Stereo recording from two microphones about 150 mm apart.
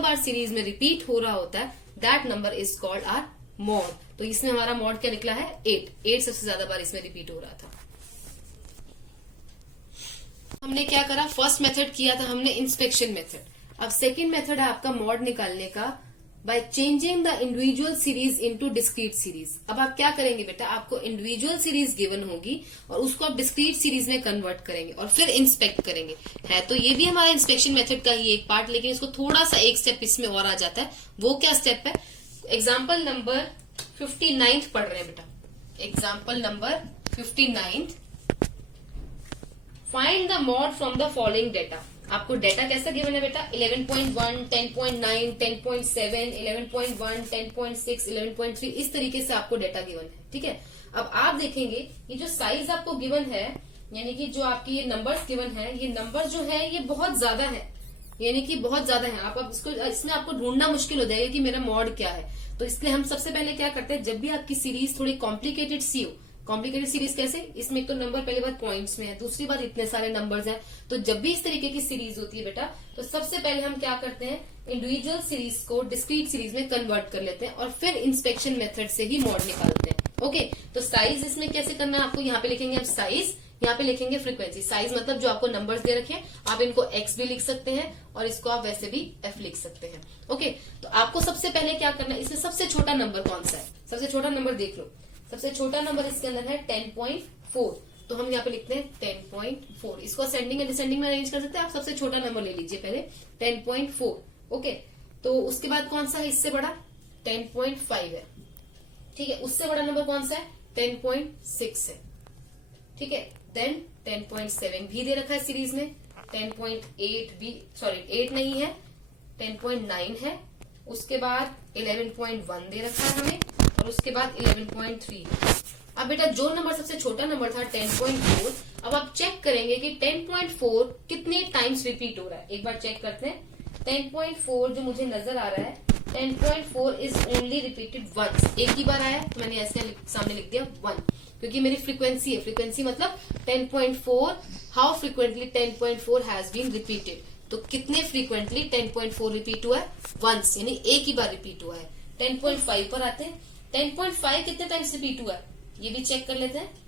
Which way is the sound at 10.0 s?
90° left.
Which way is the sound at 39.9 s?
35° left (ahead or behind).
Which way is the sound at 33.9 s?
35° left (ahead or behind).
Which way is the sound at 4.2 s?
50° left (ahead or behind).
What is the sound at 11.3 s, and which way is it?
A woman's voice, 50° left (ahead or behind).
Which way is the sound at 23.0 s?
55° left (ahead or behind).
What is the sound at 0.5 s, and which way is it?
A woman's voice, 55° left (ahead or behind).